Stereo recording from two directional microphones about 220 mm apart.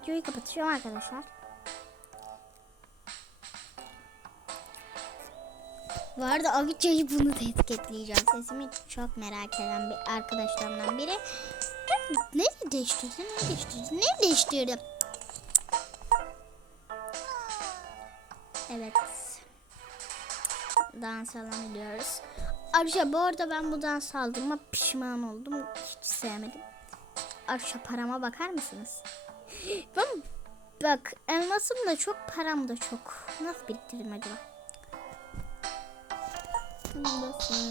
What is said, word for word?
Videoyu kapatıyorum arkadaşlar. Bu arada Agitça'yı bunu da etiketleyeceğim. Sesimi çok merak eden bir arkadaşlarımdan biri. Ne değiştirdim? Ne değiştirdim? Ne değiştirdim? Evet. Dans falan ediyoruz. Arkadaşlar bu arada ben bu dans aldığıma pişman oldum. Hiç sevmedim. Arkadaşlar parama bakar mısınız? Ben bak elmasım da çok, param da çok. Nasıl biriktiririm acaba? Nasıl?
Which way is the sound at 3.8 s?
40° right (ahead or behind).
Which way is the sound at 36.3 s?
55° right (ahead or behind).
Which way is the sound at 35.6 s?
35° right (ahead or behind).